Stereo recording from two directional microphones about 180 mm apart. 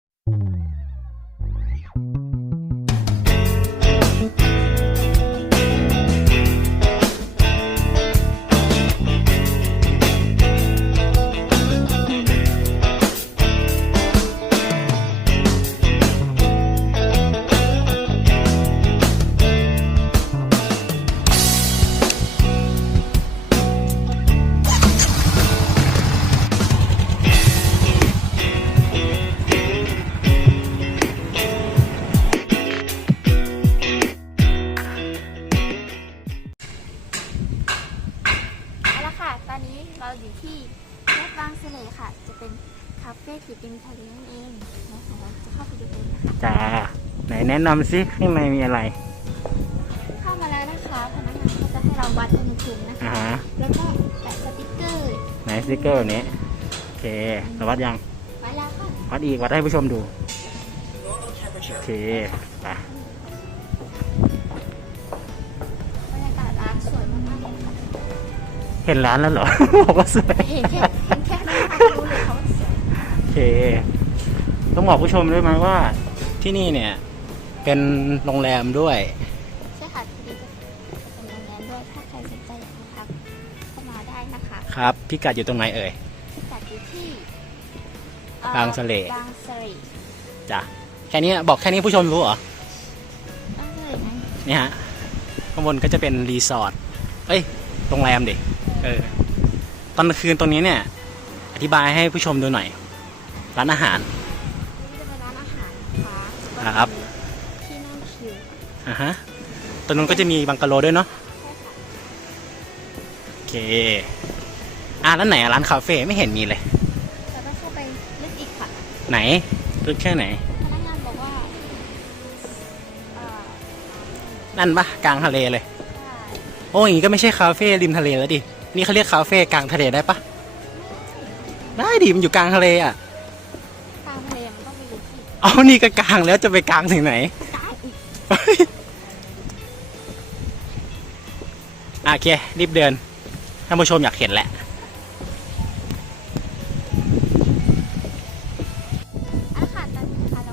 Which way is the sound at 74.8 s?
10° right (ahead or behind).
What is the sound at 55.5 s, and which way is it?
Speech, 5° right (ahead or behind).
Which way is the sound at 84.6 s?
5° left (ahead or behind).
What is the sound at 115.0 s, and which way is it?
Speech, centre (ahead or behind).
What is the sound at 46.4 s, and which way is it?
Speech, centre (ahead or behind).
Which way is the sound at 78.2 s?
5° right (ahead or behind).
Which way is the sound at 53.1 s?
Centre (ahead or behind).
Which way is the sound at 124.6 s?
5° right (ahead or behind).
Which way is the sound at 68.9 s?
5° right (ahead or behind).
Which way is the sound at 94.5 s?
10° right (ahead or behind).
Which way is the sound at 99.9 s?
5° right (ahead or behind).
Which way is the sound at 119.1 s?
Centre (ahead or behind).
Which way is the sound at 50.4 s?
45° left (ahead or behind).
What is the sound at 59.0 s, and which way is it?
Speech, 5° right (ahead or behind).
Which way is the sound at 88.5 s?
5° left (ahead or behind).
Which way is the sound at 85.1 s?
15° left (ahead or behind).